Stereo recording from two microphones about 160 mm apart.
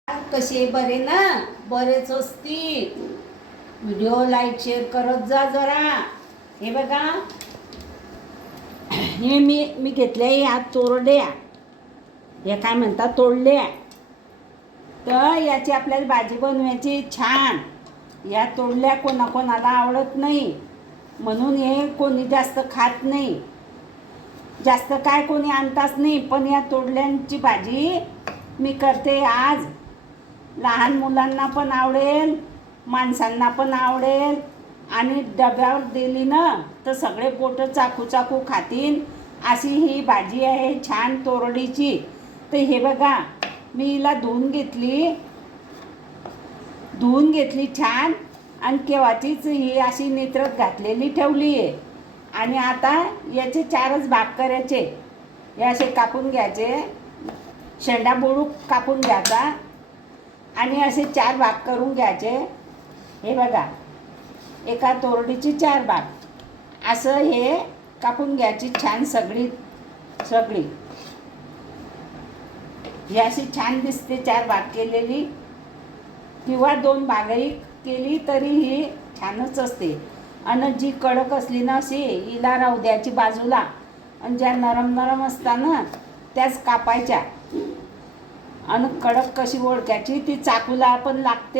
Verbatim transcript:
कसे बरे ना? बरेच असतील. व्हिडिओ लाईक शेअर करत जा जरा. हे बघा, हे मी मी घेतल्या ह्या चोरड्या, हे काय म्हणतात तोडल्या. तर याची आपल्याला भाजी बनवायची छान. या तोडल्या कोणाकोणाला आवडत नाही, म्हणून हे कोणी जास्त खात नाही. जास्त काय कोणी आणताच नाही. पण या तोडल्यांची भाजी मी करते आज. लहान मुलांना पण आवडेल, माणसांना पण आवडेल. आणि डब्यावर दिली ना तर सगळे पोटं चाकू चाकू खातील अशी ही भाजी आहे छान तोरडीची. तर हे बघा, मी हिला धुवून घेतली धुवून घेतली छान. आणि केव्हाचीच ही अशी नित्रत घातलेली ठेवली आहे. आणि आता याचे चारच भाग करायचे. हे असे कापून घ्यायचे, शेंडा बोळूक कापून घ्यायचा आणि असे चार भाग करून घ्यायचे. हे बघा, एका तोरडीचे चार भाग असं हे कापून घ्यायची छान सगळी सगळी. ही अशी छान दिसते चार भाग केलेली, किंवा दोन भागही केली तरी ही छानच असते. आणि जी कडक असली ना अशी हिला राहू द्यायची बाजूला. आणि ज्या नरम नरम असतात ना त्याच कापायच्या. आणि कडक कशी ओळखायची ती चाकूला पण लागते.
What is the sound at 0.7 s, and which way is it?
A woman's voice, 20° left (ahead or behind).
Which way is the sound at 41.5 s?
5° right (ahead or behind).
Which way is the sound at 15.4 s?
15° right (ahead or behind).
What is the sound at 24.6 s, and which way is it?
A woman's voice, 15° right (ahead or behind).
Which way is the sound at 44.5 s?
10° left (ahead or behind).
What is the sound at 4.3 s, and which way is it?
A woman's voice, 50° left (ahead or behind).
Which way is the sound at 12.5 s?
20° right (ahead or behind).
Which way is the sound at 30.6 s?
10° right (ahead or behind).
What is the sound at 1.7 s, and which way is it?
A woman's voice, 50° left (ahead or behind).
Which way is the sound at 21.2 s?
20° right (ahead or behind).